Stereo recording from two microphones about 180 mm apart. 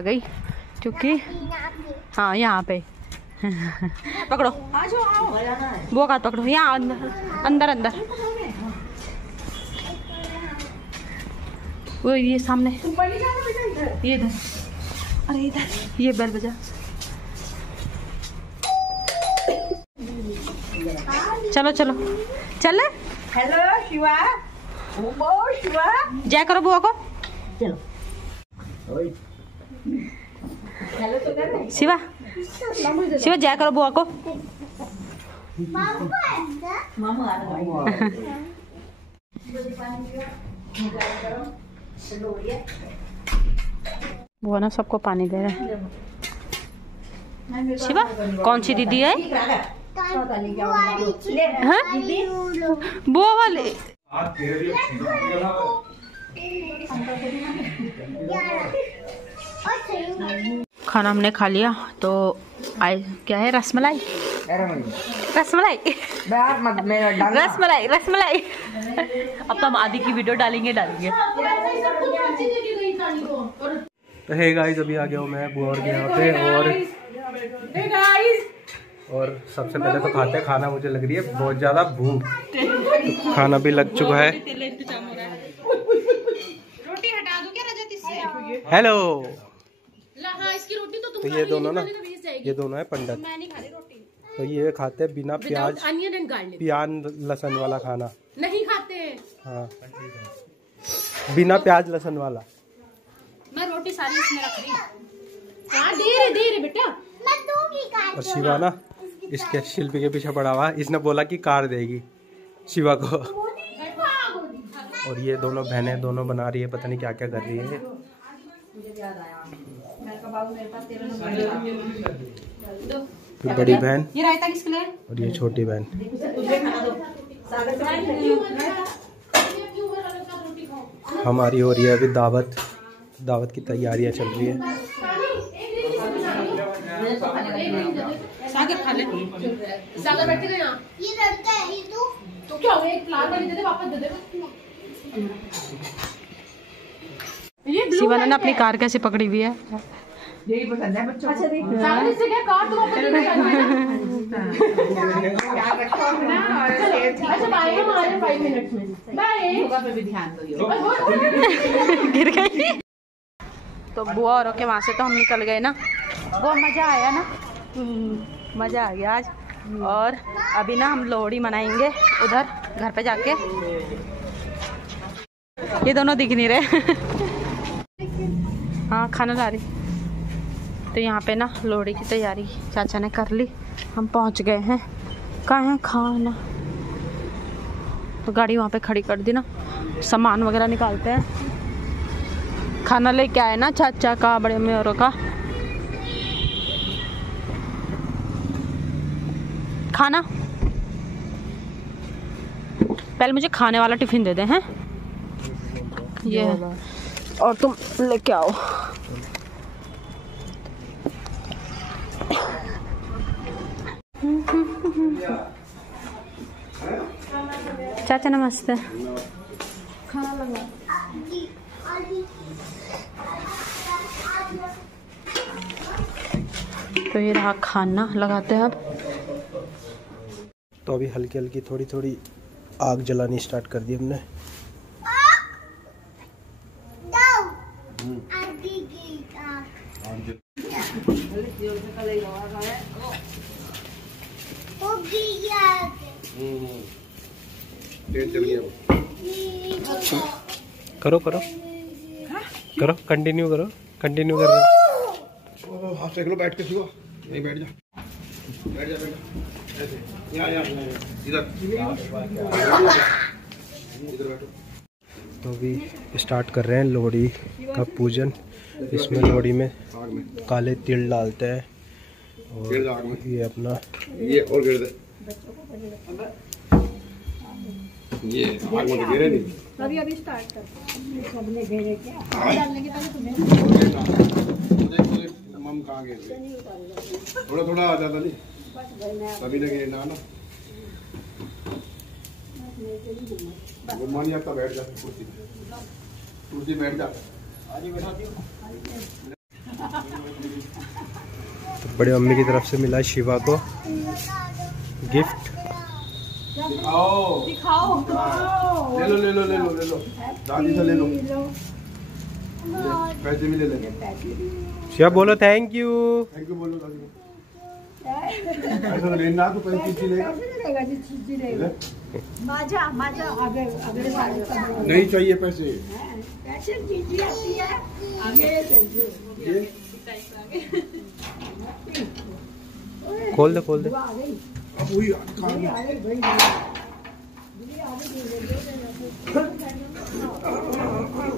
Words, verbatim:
गई क्योंकि हाँ यहाँ पे पकड़ो वो का पकड़ो यहाँ अंदर अंदर अंदर वो ये सामने ये इधर अरे इधर ये बेल बजा। चलो चलो चले। हेलो शिवा शिवा जय करो बुआ को। चलो हेलो तो कर शिवा शिवा जय करो बुआ को। मामा आ रहा वो ना सबको पानी दे रहा है। शिवा कौन सी दीदी है? हाँ? वो वाले खाना हमने खा लिया तो आए क्या है रसमलाई रसमलाई रसमलाई रसमलाई। अब तो हम आदि की वीडियो डालेंगे डालेंगे। तो हे गाइस अभी आ गया हूँ मैं बुआ के यहाँ पे और और सबसे पहले तो खाते हैं खाना। मुझे लग रही है बहुत ज़्यादा भूख। खाना भी लग चुका है। हेलो तो ये दोनों ना ये दोनों है पंडित। तो ये खाते हैं बिना प्याज प्याज लहसुन वाला खाना नहीं खाते हैं। हाँ बिना प्याज लहसुन वाला। मैं रोटी सारी इसमें रख रही हूँ। हाँ दे रहे दे रहे बेटा। और शिवा ना इसके शिल्पी के पीछे पड़ा हुआ। इसने बोला कि कार देगी शिवा को। और ये दोनों बहनें दोनों बना रही है पता नहीं क्या क्या कर रही है। बड़ी बहन ये रायता किसके लिए और ये छोटी बहन। हमारी हो रही है अभी दावत दावत की तैयारियां चल रही है। सागर खा ले सागर बैठेगा यहाँ। ये लड़का है ये तो तो क्या हो एक लाल वाली दे दे वापस दे दे। शिवाना ने अपनी कार कैसे पकड़ी हुई है यही पसंद है बच्चों को। सागर इससे क्या कार तुम अपने अच्छा बाय हमारे पाँच मिनट में बाय योगा पे भी ध्यान दो। गिर गई तो बुआ और के वहाँ से तो हम निकल गए ना। वो मज़ा आया ना मज़ा आ गया आज। और अभी ना हम लोहड़ी मनाएंगे उधर घर पे जाके। ये दोनों दिख नहीं रहे। हाँ खाना ला रही। तो यहाँ पे ना लोहड़ी की तैयारी चाचा ने कर ली। हम पहुँच गए हैं। कहाँ है खाना? तो गाड़ी वहाँ पे खड़ी कर दी ना, सामान वगैरह निकालते हैं। खाना लेके आए ना चाचा का, बड़े मेरों का। खाना पहले मुझे खाने वाला टिफिन दे दे हैं ये, और तुम लेके आओ। चाचा नमस्ते। खाना लगा। तो ये रहा खाना, लगाते हैं अब। तो अभी हल्की हल्की थोड़ी थोड़ी आग जलानी स्टार्ट कर दी हमने। करो करो करो कंटिन्यू करो कंटिन्यू कर रहे। हाथ सेक लो, बैठ के सुबह नहीं, बैठ जा बैठ जा बैठ जा ऐसे, यहाँ यहाँ इधर इधर बैठो। तो अभी स्टार्ट कर रहे हैं लोहड़ी का पूजन। इसमें लोहड़ी में काले तिल डालते हैं और ये अपना ये और गिर दे ये आग में गिरे नहीं। अभी अभी स्टार्ट कर सबने घेरे क्या डालने के पहले तुम्हें मुझे मुझे मम कहां गए थोड़ा थोड़ा आ जाता नहीं सभी ने गिरना ना। गुम्मानी आता बैठ जा कुर्सी कुर्सी बैठ जा। तो बड़े मम्मी की तरफ से मिला शिवा को गिफ्ट। दिखाओ दिखाओ ले लो ले लो ले लो ले लो दादी से ले लो, पैसे भी ले ले। शिवा बोलो थैंक यू। थैंक यू बोलो दादी को। ऐसा लेना तो पैसे चीज लेगा लेगा जी चीज लेगा। माजा माजा आगे अगले साल नहीं चाहिए पैसे पैसे चीज आती है आगे चलिए। ये खोल दे खोल दे। अब वही कार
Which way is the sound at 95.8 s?
75° right (ahead or behind).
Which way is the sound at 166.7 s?
10° right (ahead or behind).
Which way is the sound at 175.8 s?
15° left (ahead or behind).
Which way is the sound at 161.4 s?
Centre (ahead or behind).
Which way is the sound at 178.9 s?
15° left (ahead or behind).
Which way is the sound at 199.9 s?
10° left (ahead or behind).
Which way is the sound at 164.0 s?
Centre (ahead or behind).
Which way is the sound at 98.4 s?
65° right (ahead or behind).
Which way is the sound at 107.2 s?
30° right (ahead or behind).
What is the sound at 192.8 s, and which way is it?
Speech, 5° left (ahead or behind).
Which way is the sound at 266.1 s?
10° right (ahead or behind).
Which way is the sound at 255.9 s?
55° right (ahead or behind).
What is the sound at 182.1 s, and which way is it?
Speech, centre (ahead or behind).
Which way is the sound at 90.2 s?
65° right (ahead or behind).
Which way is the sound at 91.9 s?
65° right (ahead or behind).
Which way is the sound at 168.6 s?
20° right (ahead or behind).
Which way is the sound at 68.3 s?
5° left (ahead or behind).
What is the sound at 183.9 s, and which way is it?
Speech, 20° left (ahead or behind).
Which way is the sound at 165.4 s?
5° right (ahead or behind).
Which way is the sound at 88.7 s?
10° right (ahead or behind).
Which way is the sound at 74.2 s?
5° right (ahead or behind).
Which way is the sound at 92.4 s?
Centre (ahead or behind).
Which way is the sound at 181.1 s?
5° left (ahead or behind).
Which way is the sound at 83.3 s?
10° right (ahead or behind).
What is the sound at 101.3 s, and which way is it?
Speech, centre (ahead or behind).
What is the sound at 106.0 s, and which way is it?
A child's voice, 45° left (ahead or behind).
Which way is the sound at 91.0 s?
90° right.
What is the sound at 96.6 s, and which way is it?
Speech, 5° right (ahead or behind).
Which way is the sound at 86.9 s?
50° right (ahead or behind).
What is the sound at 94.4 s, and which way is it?
Speech, 10° right (ahead or behind).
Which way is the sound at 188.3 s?
10° left (ahead or behind).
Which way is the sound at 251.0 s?
Centre (ahead or behind).